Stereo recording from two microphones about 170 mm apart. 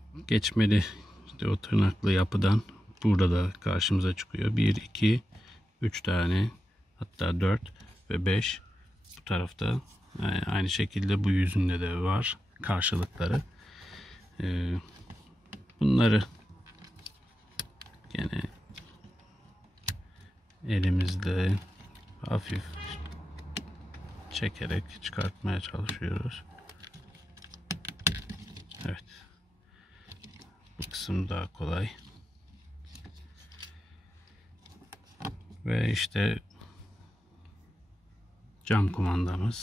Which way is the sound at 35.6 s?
Centre (ahead or behind).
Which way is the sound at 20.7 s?
Centre (ahead or behind).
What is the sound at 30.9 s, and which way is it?
Speech, centre (ahead or behind).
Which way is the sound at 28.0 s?
15° right (ahead or behind).